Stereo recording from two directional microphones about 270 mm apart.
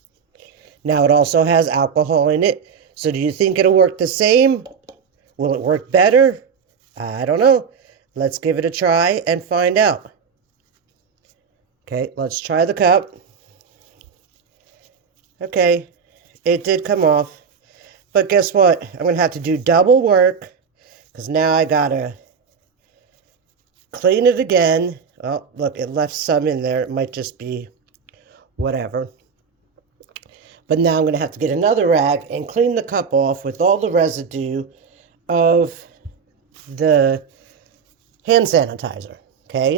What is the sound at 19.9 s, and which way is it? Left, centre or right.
Speech, right.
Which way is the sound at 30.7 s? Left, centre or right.
Right.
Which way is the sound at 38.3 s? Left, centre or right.
Right.